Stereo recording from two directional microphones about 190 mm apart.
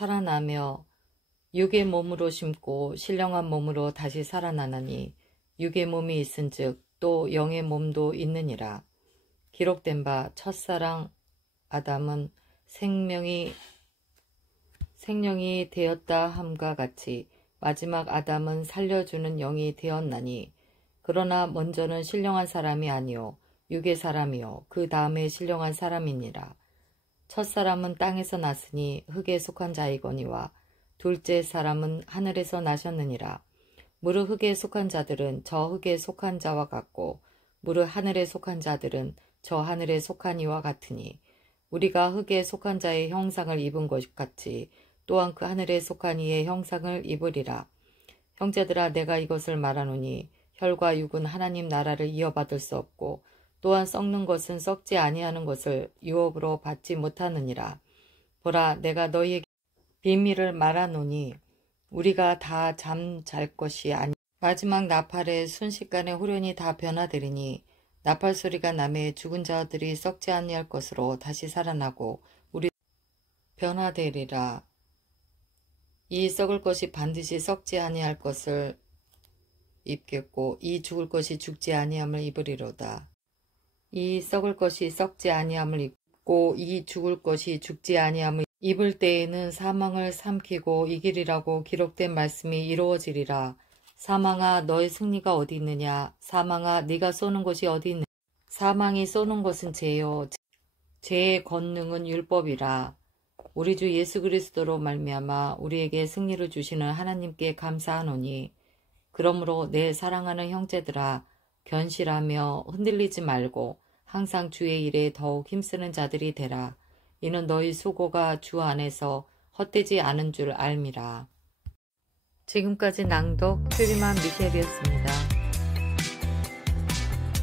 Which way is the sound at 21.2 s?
30° right (ahead or behind).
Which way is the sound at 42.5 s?
30° right (ahead or behind).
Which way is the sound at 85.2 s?
35° right (ahead or behind).